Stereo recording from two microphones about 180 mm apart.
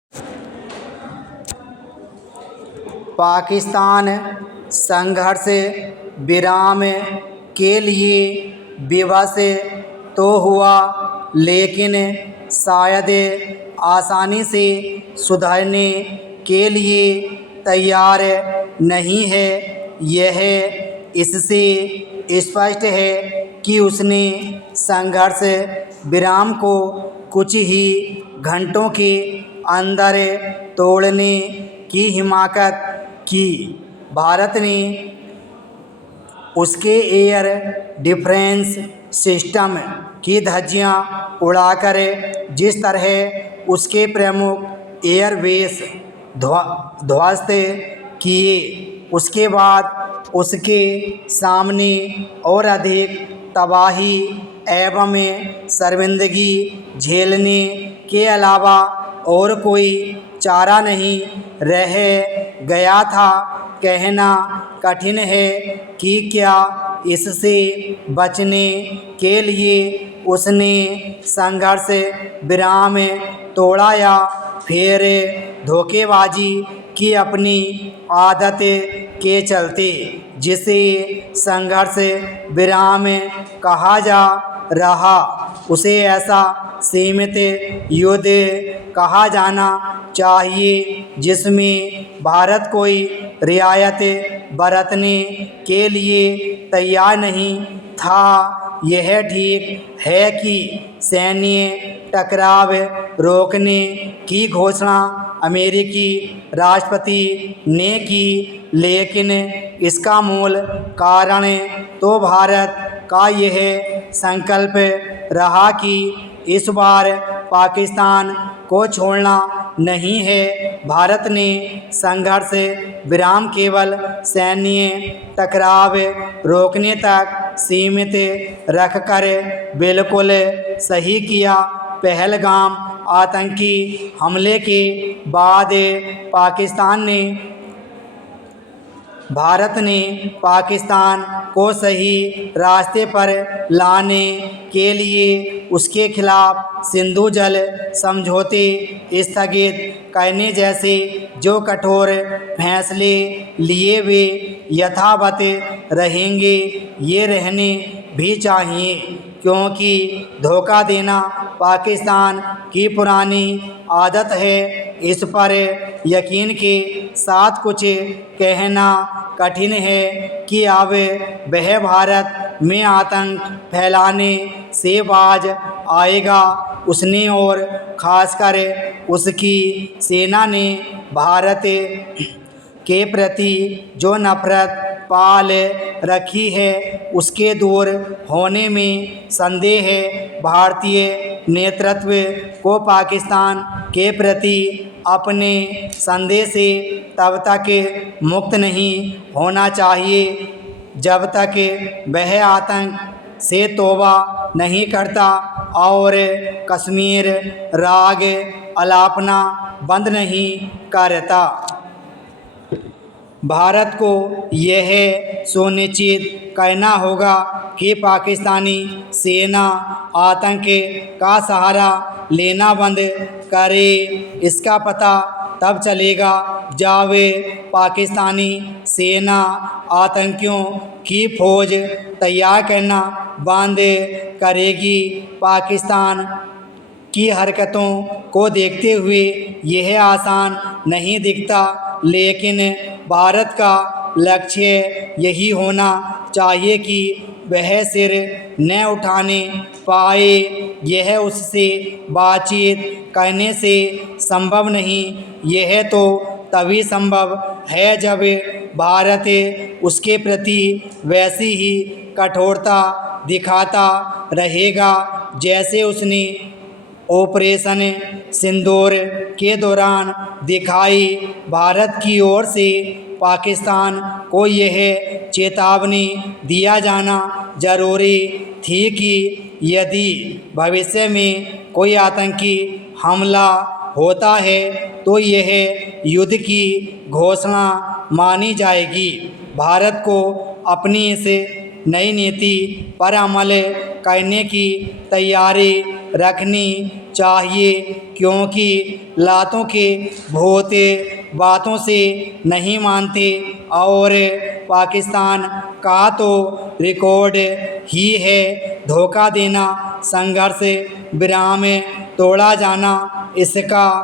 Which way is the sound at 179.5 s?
25° left (ahead or behind).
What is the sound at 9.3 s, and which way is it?
Mantra, 20° left (ahead or behind).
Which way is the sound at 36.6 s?
20° left (ahead or behind).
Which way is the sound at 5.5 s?
20° left (ahead or behind).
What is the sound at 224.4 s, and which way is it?
A man's voice, 30° left (ahead or behind).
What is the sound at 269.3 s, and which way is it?
A man's voice, 25° left (ahead or behind).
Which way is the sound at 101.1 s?
20° left (ahead or behind).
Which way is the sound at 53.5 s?
15° left (ahead or behind).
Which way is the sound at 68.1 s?
15° left (ahead or behind).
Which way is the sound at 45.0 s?
20° left (ahead or behind).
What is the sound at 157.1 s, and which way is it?
Speech, 25° left (ahead or behind).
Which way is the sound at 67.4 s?
20° left (ahead or behind).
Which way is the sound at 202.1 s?
25° left (ahead or behind).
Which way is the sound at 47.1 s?
15° left (ahead or behind).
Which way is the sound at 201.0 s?
30° left (ahead or behind).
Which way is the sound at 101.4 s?
25° left (ahead or behind).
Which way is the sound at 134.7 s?
25° left (ahead or behind).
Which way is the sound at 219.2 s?
25° left (ahead or behind).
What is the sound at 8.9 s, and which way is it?
A woman's voice, 20° left (ahead or behind).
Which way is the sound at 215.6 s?
30° left (ahead or behind).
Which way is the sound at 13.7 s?
30° left (ahead or behind).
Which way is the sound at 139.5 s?
20° left (ahead or behind).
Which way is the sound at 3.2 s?
15° left (ahead or behind).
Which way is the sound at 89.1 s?
20° left (ahead or behind).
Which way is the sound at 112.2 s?
20° left (ahead or behind).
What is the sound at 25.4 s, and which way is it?
Mantra, 15° left (ahead or behind).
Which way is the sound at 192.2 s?
20° left (ahead or behind).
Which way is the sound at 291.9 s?
30° left (ahead or behind).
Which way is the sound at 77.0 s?
20° left (ahead or behind).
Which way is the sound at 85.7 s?
15° left (ahead or behind).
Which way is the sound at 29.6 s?
15° left (ahead or behind).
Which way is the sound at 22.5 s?
25° left (ahead or behind).